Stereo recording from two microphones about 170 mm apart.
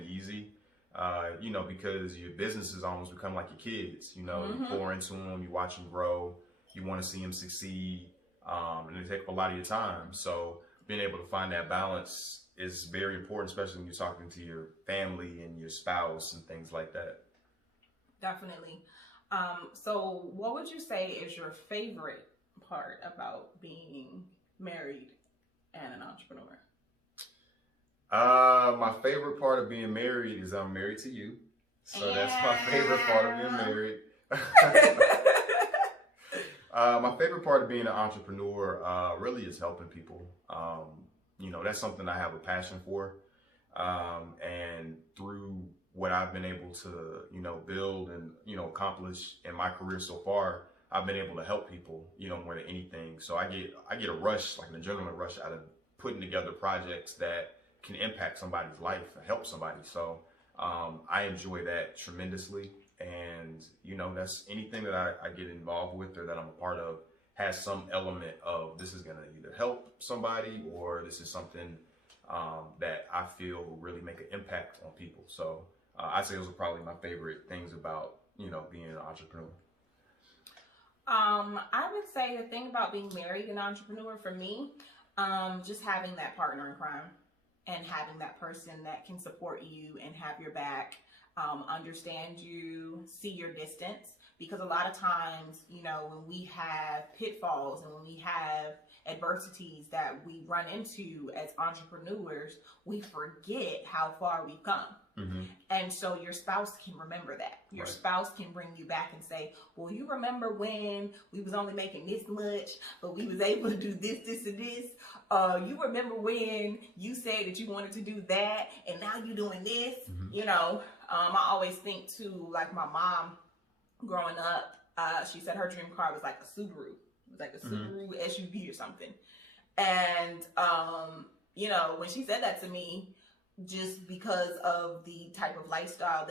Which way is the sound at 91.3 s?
15° left (ahead or behind).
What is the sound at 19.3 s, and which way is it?
Speech, 15° left (ahead or behind).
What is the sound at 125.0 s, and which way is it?
A woman's voice, 15° left (ahead or behind).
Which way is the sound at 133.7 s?
15° left (ahead or behind).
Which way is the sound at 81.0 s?
15° left (ahead or behind).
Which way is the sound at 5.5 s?
10° right (ahead or behind).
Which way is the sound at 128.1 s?
15° left (ahead or behind).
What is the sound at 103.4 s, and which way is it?
Speech, 15° left (ahead or behind).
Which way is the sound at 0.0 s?
5° right (ahead or behind).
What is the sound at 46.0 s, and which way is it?
Speech, 10° right (ahead or behind).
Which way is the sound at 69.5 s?
10° right (ahead or behind).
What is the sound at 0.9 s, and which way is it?
Speech, 10° right (ahead or behind).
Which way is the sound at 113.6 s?
15° left (ahead or behind).